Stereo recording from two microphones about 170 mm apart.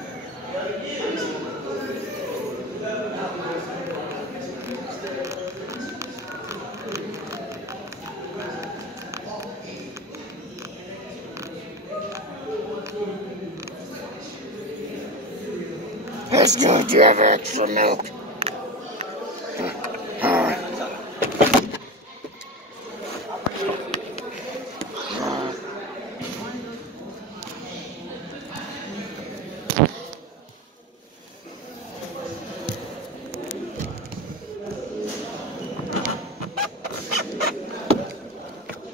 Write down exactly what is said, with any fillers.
Pascal, do you have extra milk?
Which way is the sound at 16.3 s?
20° right (ahead or behind).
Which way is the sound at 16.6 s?
45° right (ahead or behind).